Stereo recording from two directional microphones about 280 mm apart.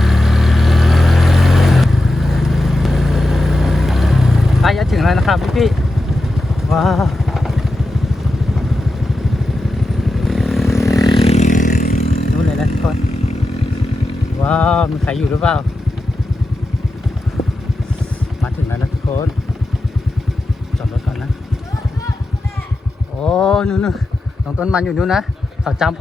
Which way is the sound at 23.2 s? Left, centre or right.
Centre.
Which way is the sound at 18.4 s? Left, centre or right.
Centre.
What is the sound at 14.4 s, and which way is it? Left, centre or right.
Speech, centre.